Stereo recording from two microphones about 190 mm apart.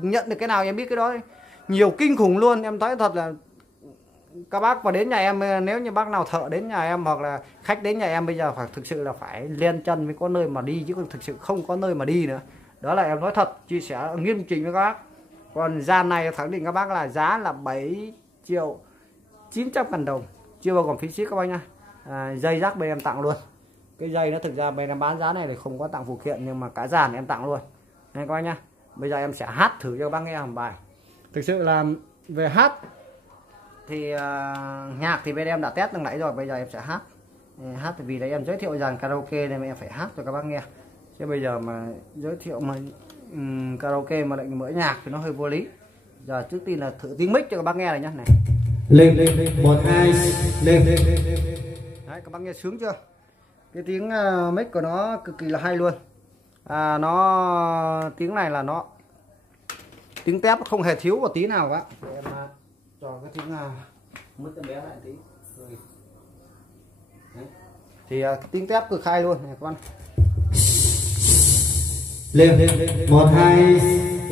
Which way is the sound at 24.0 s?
35° right (ahead or behind).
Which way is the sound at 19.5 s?
10° right (ahead or behind).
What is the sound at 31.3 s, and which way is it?
Speech, 55° right (ahead or behind).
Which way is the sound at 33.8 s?
10° right (ahead or behind).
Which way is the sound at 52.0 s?
Centre (ahead or behind).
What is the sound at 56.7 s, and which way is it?
Speech, 5° right (ahead or behind).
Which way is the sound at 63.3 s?
15° right (ahead or behind).